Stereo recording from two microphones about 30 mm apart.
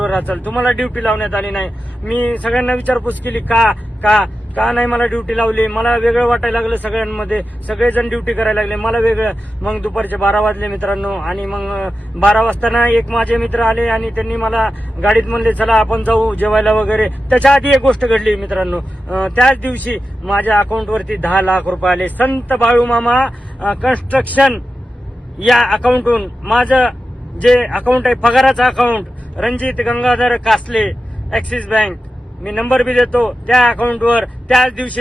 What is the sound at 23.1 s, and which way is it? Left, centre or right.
Speech, left.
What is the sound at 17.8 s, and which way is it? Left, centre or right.
Speech, left.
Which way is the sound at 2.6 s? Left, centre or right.
Left.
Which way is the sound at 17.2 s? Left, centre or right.
Left.